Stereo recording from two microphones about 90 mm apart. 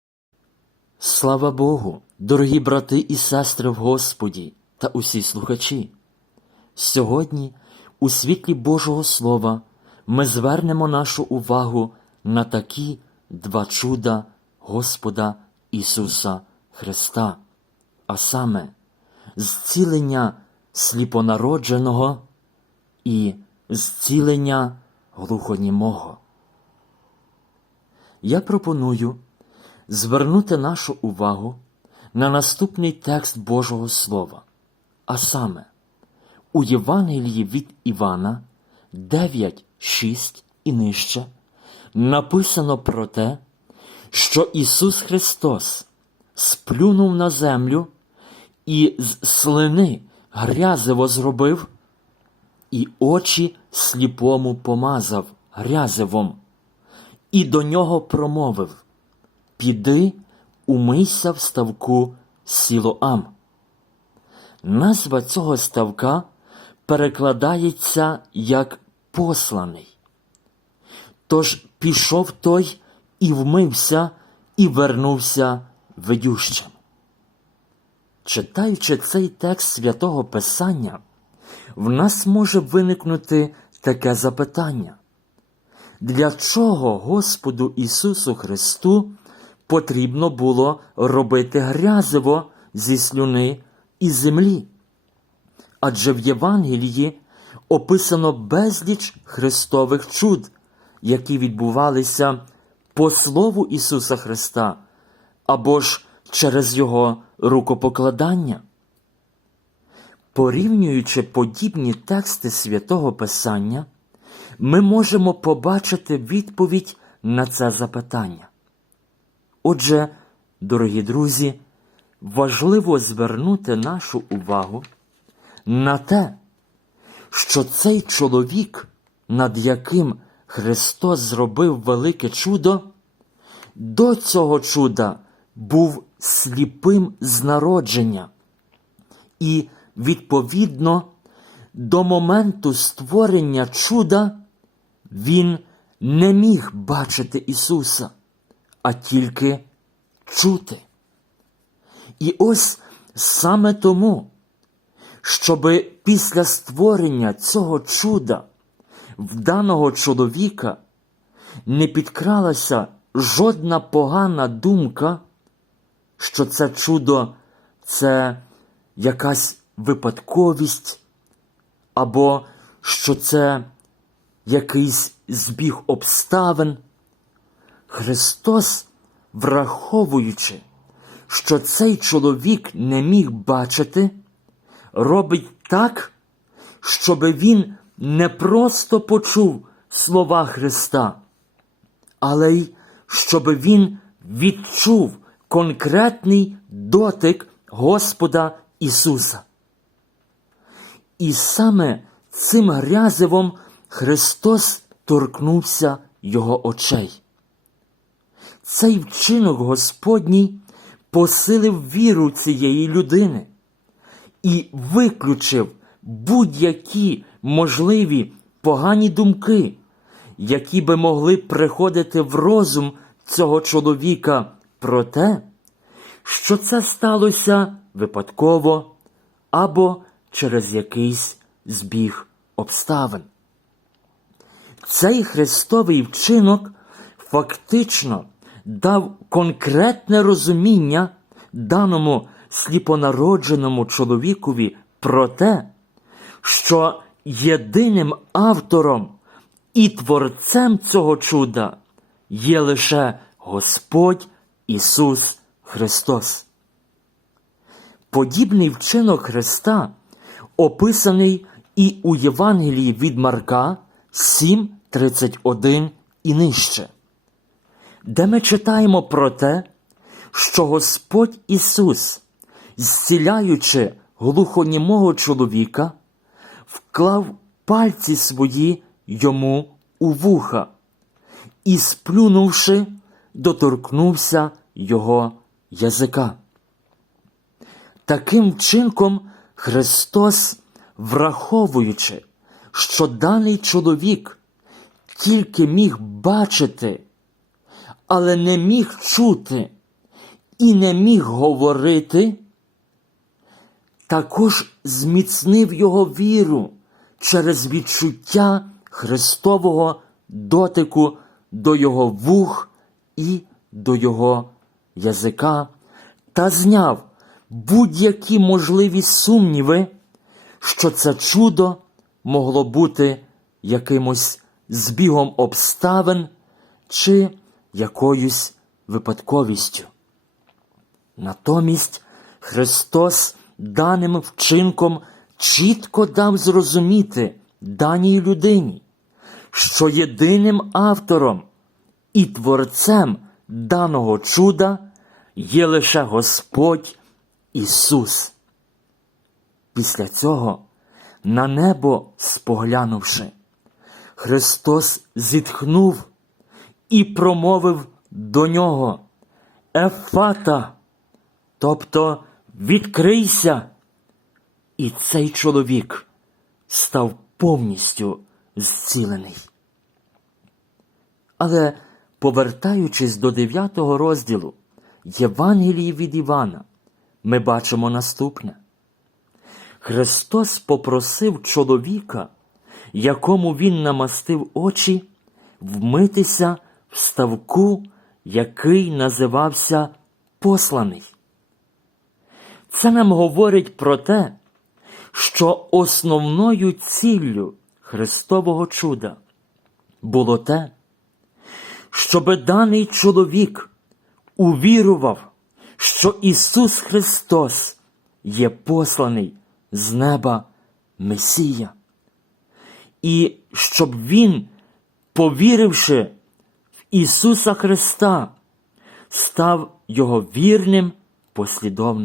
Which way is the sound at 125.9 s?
35° left (ahead or behind).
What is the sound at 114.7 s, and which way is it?
Speech, 30° left (ahead or behind).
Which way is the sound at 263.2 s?
45° left (ahead or behind).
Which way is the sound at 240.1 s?
40° left (ahead or behind).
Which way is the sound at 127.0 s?
35° left (ahead or behind).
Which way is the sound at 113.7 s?
40° left (ahead or behind).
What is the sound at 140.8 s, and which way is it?
Speech, 35° left (ahead or behind).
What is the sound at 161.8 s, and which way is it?
Speech, 40° left (ahead or behind).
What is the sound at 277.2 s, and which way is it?
Speech, 30° left (ahead or behind).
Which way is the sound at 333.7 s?
40° left (ahead or behind).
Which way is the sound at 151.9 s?
45° left (ahead or behind).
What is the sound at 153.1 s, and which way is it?
Speech, 35° left (ahead or behind).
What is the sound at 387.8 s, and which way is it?
Speech, 20° left (ahead or behind).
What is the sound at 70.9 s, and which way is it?
Speech, 55° left (ahead or behind).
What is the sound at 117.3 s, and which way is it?
Speech, 25° left (ahead or behind).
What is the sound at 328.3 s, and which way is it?
Speech, 35° left (ahead or behind).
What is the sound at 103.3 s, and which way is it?
Speech, 40° left (ahead or behind).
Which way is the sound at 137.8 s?
60° left (ahead or behind).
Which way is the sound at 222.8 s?
25° left (ahead or behind).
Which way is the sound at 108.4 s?
40° left (ahead or behind).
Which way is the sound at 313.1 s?
35° left (ahead or behind).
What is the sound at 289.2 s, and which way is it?
Speech, 35° left (ahead or behind).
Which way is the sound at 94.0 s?
40° left (ahead or behind).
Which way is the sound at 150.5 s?
60° left (ahead or behind).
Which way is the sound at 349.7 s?
35° left (ahead or behind).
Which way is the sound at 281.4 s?
30° left (ahead or behind).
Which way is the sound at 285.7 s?
40° left (ahead or behind).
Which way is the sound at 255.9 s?
35° left (ahead or behind).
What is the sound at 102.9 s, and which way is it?
Speech, 25° left (ahead or behind).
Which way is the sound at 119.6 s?
30° left (ahead or behind).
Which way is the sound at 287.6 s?
35° left (ahead or behind).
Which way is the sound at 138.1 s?
40° left (ahead or behind).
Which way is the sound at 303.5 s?
40° left (ahead or behind).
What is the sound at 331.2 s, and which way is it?
Speech, 30° left (ahead or behind).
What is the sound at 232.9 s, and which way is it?
Speech, 40° left (ahead or behind).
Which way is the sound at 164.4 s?
35° left (ahead or behind).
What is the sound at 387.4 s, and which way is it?
Speech, 40° left (ahead or behind).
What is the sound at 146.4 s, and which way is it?
Speech, 35° left (ahead or behind).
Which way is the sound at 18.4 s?
50° left (ahead or behind).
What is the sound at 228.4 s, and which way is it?
Speech, 35° left (ahead or behind).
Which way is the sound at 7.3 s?
50° left (ahead or behind).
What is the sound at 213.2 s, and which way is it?
Speech, 40° left (ahead or behind).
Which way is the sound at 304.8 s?
35° left (ahead or behind).